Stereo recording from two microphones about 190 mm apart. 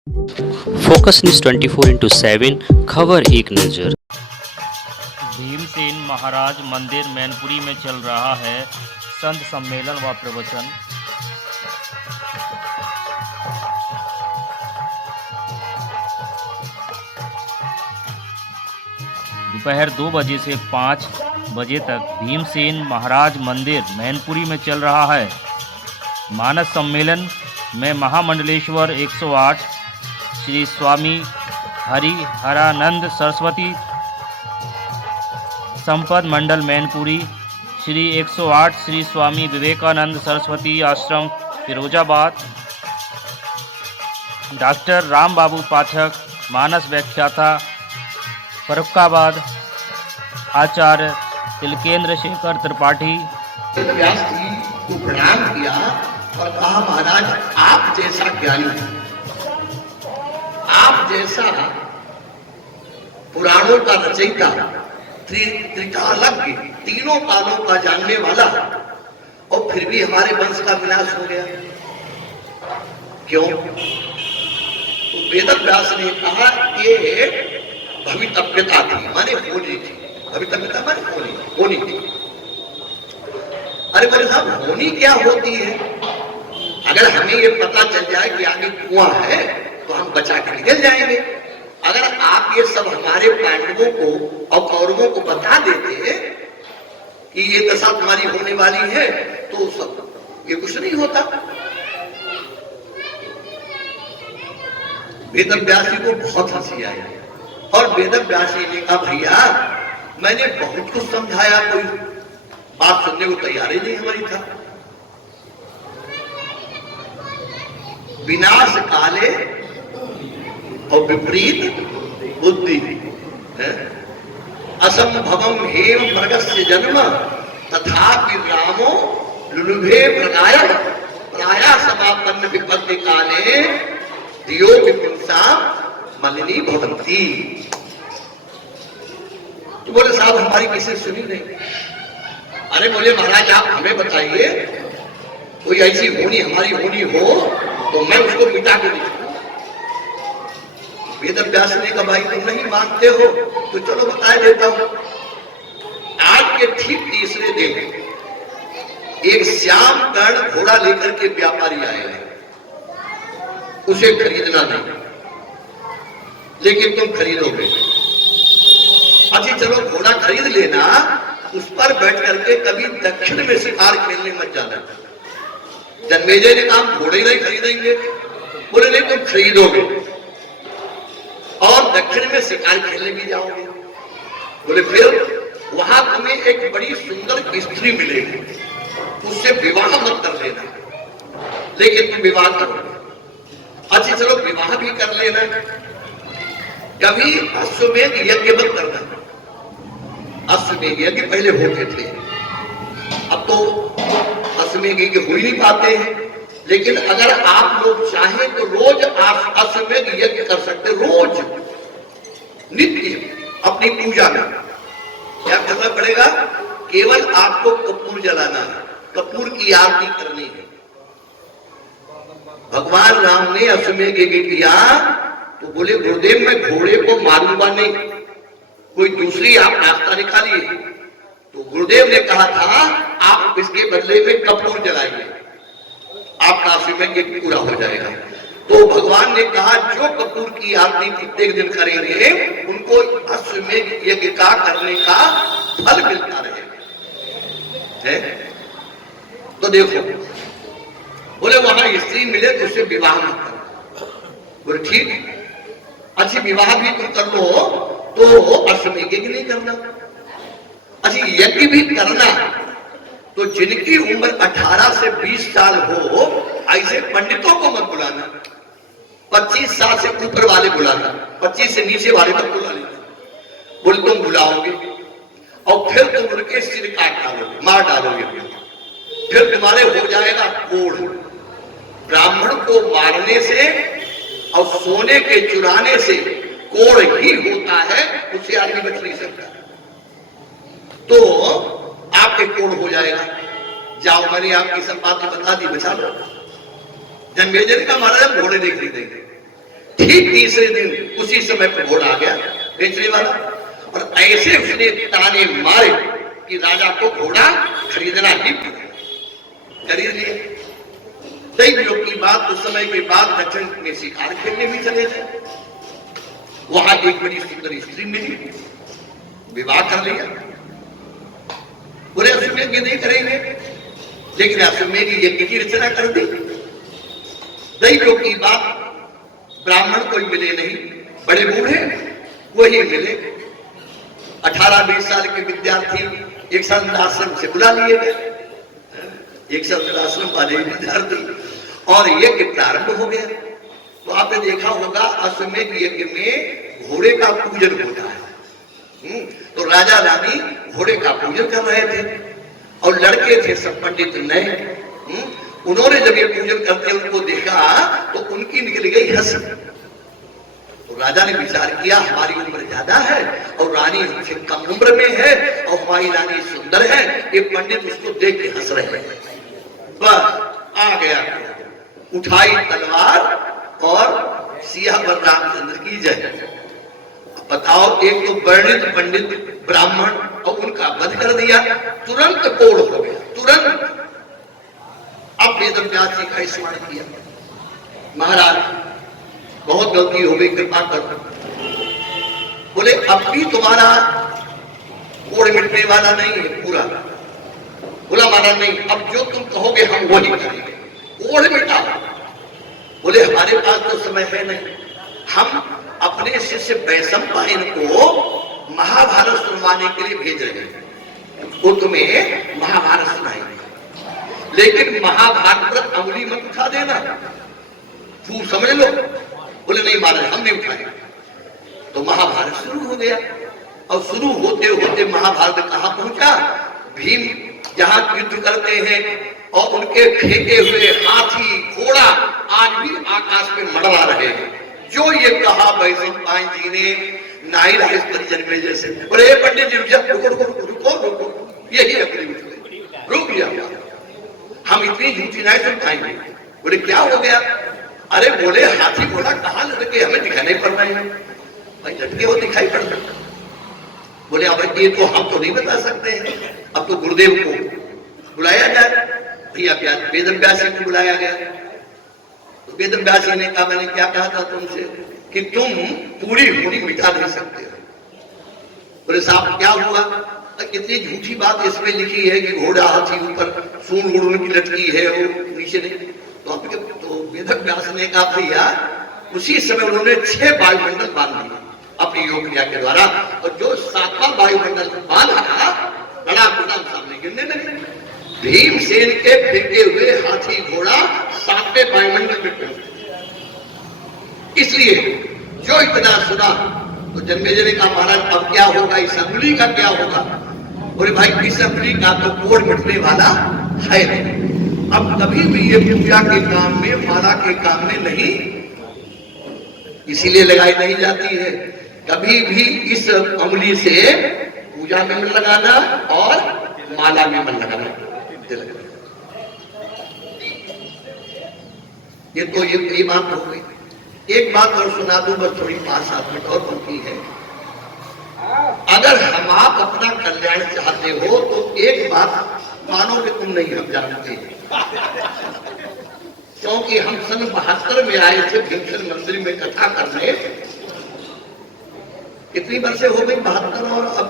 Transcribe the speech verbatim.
Focus news चौबीस into सात खबर एक नज़र। भीमसेन महाराज मंदिर मैनपुरी में चल रहा है संत सम्मेलन व प्रवचन। दोपहर दो बजे से पाँच बजे तक भीमसेन महाराज मंदिर मैनपुरी में चल रहा है मानस सम्मेलन में महामंडलेश्वर एक सौ आठ श्री स्वामी हरिहरानंद सरस्वती संपद मंडल मैनपुरी, श्री एक सौ आठ श्री स्वामी विवेकानंद सरस्वती आश्रम फिरोजाबाद, डॉक्टर राम बाबू पाठक मानस व्याख्याता फरुखाबाद, आचार्य तिलकेंद्र शेखर त्रिपाठी। व्यास जी को प्रणाम किया और कहा, महाराज आप जैसा ज्ञानी, आप जैसा पुराणों का रचयिता, त्रिकालज्ञ, तीनों कालों का जानने वाला, और फिर भी हमारे वंश का विनाश हो गया क्यों? तो वेदव्यास ने कहा ये भवितव्यता थी, माने होनी थी। भवितव्यता माने होनी होनी थी। अरे बोले साहब होनी क्या होती है? अगर हमें ये पता चल जाए कि आगे कुआं है तो हम बचा कर निकल जाएंगे। अगर आप ये सब हमारे पांडवों को और कौरवों को बता देते कि ये दशा तुम्हारी होने वाली है तो सब ये कुछ नहीं होता। वेदव्यास जी को बहुत हंसी आई और वेदव्यास जी ने कहा, भैया मैंने बहुत कुछ समझाया, कोई बात सुनने को तैयार ही नहीं हमारी था। विनाश काले और विपरीत बुद्धि असंभवम हेम मृगस्य जन्म तथापि रामो लुलुभे प्रगाय प्राया समापन्न विपत्ति काले दियो विपुंसा मलिनी भवंती। तो बोले साहब हमारी किसी सुनी नहीं। अरे बोले महाराज आप हमें बताइए, कोई ऐसी होनी हमारी होनी हो तो मैं उसको मिटा के दिखाऊं। वेदव्यास ने कहा, भाई तुम नहीं मानते हो तो चलो बता देता हूं। आज के ठीक तीसरे दिन एक श्याम कर्ण घोड़ा लेकर के व्यापारी आए हैं, उसे खरीदना नहीं, लेकिन तुम खरीदोगे। अच्छा चलो घोड़ा खरीद लेना, उस पर बैठ करके कभी दक्षिण में शिकार खेलने मत जाना। जन्मेजय ने कहा घोड़े ही नहीं खरीदेंगे। बोले नहीं तुम खरीदोगे और दक्षिण में शिकार खेलने भी जाओगे। बोले फिर वहां तुम्हें एक बड़ी सुंदर स्त्री मिलेगी, उससे विवाह मत कर लेना, लेकिन तुम विवाह करो। अच्छा चलो विवाह भी कर लेना, कभी अश्वमेध यज्ञ मत करना। अश्वमेध यज्ञ पहले होते थे, अब तो अश्वमेध यज्ञ हो ही नहीं पाते हैं, लेकिन अगर आप लोग चाहें तो रोज आप अश्वमेध यज्ञ कर सकते, रोज नित्य अपनी पूजा में। क्या करना पड़ेगा? केवल आपको कपूर जलाना है, कपूर की आरती करनी है। भगवान राम ने अश्वमेध यज्ञ किया तो बोले गुरुदेव मैं घोड़े को मारूंगा नहीं, कोई दूसरी आप रास्ता निकालिए। तो गुरुदेव ने कहा था आप इसके बदले में कपूर जलाइए, आपका अश्वमेध यज्ञ पूरा हो जाएगा। तो भगवान ने कहा जो कपूर की आरती प्रत्येक दिन करेंगे उनको अश्वमेध यज्ञ का करने का फल मिलता रहे। तो देखो बोले वहां स्त्री मिले तो उससे विवाह मत करो। बोले ठीक, अच्छी विवाह भी तुम कर लो तो अश्वमेध यज्ञ नहीं करना। अच्छा यज्ञ भी करना तो जिनकी उम्र अठारह से बीस साल हो ऐसे पंडितों को मत बुलाना, पच्चीस साल से ऊपर वाले बुलाना, पच्चीस से नीचे वाले तक बुला लेना। बोले तुम बुलाओगे और फिर तुम उनके सिर काट डालोगे, मार डालोगे, फिर तुम्हारे हो जाएगा कोढ़। ब्राह्मण को मारने से और सोने के चुराने से कोढ़ ही होता है, उससे आदमी बच नहीं सकता। तो आपके कोढ़ हो जाएगा। जाओ, मैंने आपकी सब बातें बता दी, बचा लो। जन्मेजय ने कहा महाराज हम घोड़े देख देंगे। ठीक तीसरे दिन उसी समय पर घोड़ा आ गया बेचने वाला, और ऐसे उसने ताने मारे कि राजा को घोड़ा खरीदना ही पड़ा। खरीद लिए। दैव्यों की बात, उस समय के बाद दक्षिण में शिकार खेलने भी चले थे। वहां एक बड़ी सुंदर स्त्री मिली, विवाह कर लिया। पूरे अश्वमेध नहीं करेंगे, लेकिन अश्वमेध यज्ञ की रचना कर दी। दैव्यों की बात, ब्राह्मण कोई मिले नहीं, बड़े बूढ़े वही मिले। अठारह बीस साल के विद्यार्थी एक संत आश्रम से बुला लिए गए, एक संत आश्रम वाले विद्यार्थी, और यज्ञ प्रारंभ हो गया। तो आपने देखा होगा अश्वमेध यज्ञ में घोड़े का पूजन होता है। तो राजा रानी घोड़े का पूजन कर रहे थे, और लड़के थे सब पंडित नए। उन्होंने जब ये पूजन करते उनको देखा तो उनकी निकल गई हंसी। तो राजा ने विचार किया हमारी उम्र ज्यादा है और रानी हमसे कम उम्र में है, और हमारी रानी सुंदर है, ये पंडित उसको देख के हंस रहे हैं। बस आ गया, उठाई तलवार और सियावर रामचंद्र की जय। बताओ, एक तो वर्णित पंडित ब्राह्मण और उनका वध कर दिया, तुरंत कोढ़ हो गया, तुरंत। अब वेदव्यास जी का स्मरण किया, महाराज बहुत गलती हो गई, कृपा कर। बोले अब भी तुम्हारा कोढ़ मिटने वाला नहीं है पूरा। बोला महाराज नहीं, अब जो तुम कहोगे हम वही करेंगे, कोढ़ मिटा। बोले हमारे पास तो समय है नहीं, हम अपने शिष्य वैशंपायन को महाभारत सुनवाने के लिए भेज रहे हैं, वो तुम्हें महाभारत सुनाएंगे। लेकिन महाभारत पर अंगुली मत उठा देना, तू समझ लो। बोले नहीं महाराज हम नहीं उठाएंगे। तो महाभारत शुरू हो गया, और शुरू होते होते महाभारत कहां पहुंचा? भीम जहां युद्ध करते हैं और उनके फेंके हुए हाथी घोड़ा आज भी आकाश में मंडरा रहे हैं। जो ये कहा वैशंपायन जी ने नाई राजेश्वरी जन्मेजय से, बोले पंडित जी रुको रुको रुको रुको, यही रुक गया, हम इतनी झूठी नहीं सुन पाएंगे। बोले क्या हो गया? अरे बोले हाथी घोड़ा कहाँ लटके, हमें दिखाई नहीं पड़ रहे हैं। भाई लटके वो दिखाई पड़ रहे। बोले अब ये तो हम तो नहीं बता सकते हैं, अब तो गुरुदेव को बुलाया जाए। भैया वेदव्यास को बुलाया गया। तो वेदव्यास ने कहा मैंने क्या कहा था तुमसे कि तुम पूरी होनी मिटा नहीं सकते हो। बोले साहब क्या हुआ? कितनी झूठी बात इसमें लिखी है कि घोड़ा हाथी ऊपर सूंड उड़ने की लटकी है, वो नीचे नहीं। तो आपके तो वेदव्यास ने कहा भैया उसी समय उन्होंने छह वायुमंडल बांध दिए अपनी योग क्रिया के द्वारा, और जो सातवां वायुमंडल बांधा बड़ा बुलंद सामने गिरने लगे। भीमसेन के फेंके हुए हाथी घोड़ा सातवें वायुमंडल में पहुंचे। इसलिए जो इतना सुना तो जन्मेजय ने कहा महाराज अब क्या होगा, इस अंगुली का क्या होगा? बोले भाई इस अंगुली का तो कोढ़ मिटने वाला है नहीं, अब कभी भी ये पूजा के काम में, माला के काम में नहीं, इसीलिए लगाई नहीं जाती है। कभी भी इस अंगुली से पूजा में मन लगाना और माला में मन लगाना। ये तो ये, ये बात हो गई। एक बात और सुना दूं, बस थोड़ी पांच सात मिनट और बाकी है। अगर हम आप अपना कल्याण चाहते हो तो एक बात मानो कि तुम नहीं हम जानते, क्योंकि हम सन बहत्तर में आए थे भीमसेन मंदिर में कथा करने। कितनी वर्षे हो गई? बहत्तर और अब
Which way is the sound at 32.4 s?
15° right (ahead or behind).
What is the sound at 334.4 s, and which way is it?
A man's voice, 60° right (ahead or behind).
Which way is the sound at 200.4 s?
55° right (ahead or behind).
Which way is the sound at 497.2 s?
60° right (ahead or behind).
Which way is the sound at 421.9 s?
55° right (ahead or behind).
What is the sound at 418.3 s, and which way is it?
A man's voice, 55° right (ahead or behind).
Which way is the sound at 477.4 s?
60° right (ahead or behind).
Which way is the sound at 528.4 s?
60° right (ahead or behind).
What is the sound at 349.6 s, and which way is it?
A man's voice, 60° right (ahead or behind).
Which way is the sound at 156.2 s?
60° right (ahead or behind).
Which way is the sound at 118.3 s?
60° right (ahead or behind).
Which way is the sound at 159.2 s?
55° right (ahead or behind).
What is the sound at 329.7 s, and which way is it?
A man's voice, 60° right (ahead or behind).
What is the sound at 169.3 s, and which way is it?
A man's voice, 55° right (ahead or behind).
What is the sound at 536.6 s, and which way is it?
A man's voice, 60° right (ahead or behind).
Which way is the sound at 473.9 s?
60° right (ahead or behind).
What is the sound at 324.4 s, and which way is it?
A man's voice, 60° right (ahead or behind).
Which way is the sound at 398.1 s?
55° right (ahead or behind).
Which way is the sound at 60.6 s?
55° right (ahead or behind).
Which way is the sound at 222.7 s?
55° right (ahead or behind).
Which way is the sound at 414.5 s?
60° right (ahead or behind).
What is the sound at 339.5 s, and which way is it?
A man's voice, 60° right (ahead or behind).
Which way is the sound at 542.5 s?
55° right (ahead or behind).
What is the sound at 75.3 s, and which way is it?
A man's voice, 55° right (ahead or behind).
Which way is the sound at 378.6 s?
60° right (ahead or behind).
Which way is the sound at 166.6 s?
55° right (ahead or behind).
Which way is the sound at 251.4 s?
60° right (ahead or behind).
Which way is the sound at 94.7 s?
55° right (ahead or behind).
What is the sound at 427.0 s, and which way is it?
A man's voice, 60° right (ahead or behind).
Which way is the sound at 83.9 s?
55° right (ahead or behind).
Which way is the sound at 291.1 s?
55° right (ahead or behind).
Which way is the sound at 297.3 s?
60° right (ahead or behind).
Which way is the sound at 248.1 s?
60° right (ahead or behind).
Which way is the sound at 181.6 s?
55° right (ahead or behind).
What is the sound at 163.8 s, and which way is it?
A man's voice, 55° right (ahead or behind).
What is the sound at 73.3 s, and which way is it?
A man's voice, 55° right (ahead or behind).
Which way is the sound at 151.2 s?
55° right (ahead or behind).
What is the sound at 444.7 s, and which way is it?
A man's voice, 55° right (ahead or behind).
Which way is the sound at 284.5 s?
55° right (ahead or behind).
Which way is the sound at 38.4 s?
15° right (ahead or behind).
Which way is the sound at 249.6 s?
60° right (ahead or behind).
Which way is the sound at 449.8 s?
60° right (ahead or behind).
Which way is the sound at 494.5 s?
60° right (ahead or behind).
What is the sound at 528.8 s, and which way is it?
A man's voice, 55° right (ahead or behind).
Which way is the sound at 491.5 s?
60° right (ahead or behind).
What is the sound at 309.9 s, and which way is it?
A man's voice, 60° right (ahead or behind).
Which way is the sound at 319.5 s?
60° right (ahead or behind).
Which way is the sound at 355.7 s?
60° right (ahead or behind).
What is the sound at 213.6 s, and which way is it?
A man's voice, 55° right (ahead or behind).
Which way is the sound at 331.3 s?
60° right (ahead or behind).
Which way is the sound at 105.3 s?
55° right (ahead or behind).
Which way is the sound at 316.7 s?
60° right (ahead or behind).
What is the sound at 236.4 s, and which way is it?
A man's voice, 60° right (ahead or behind).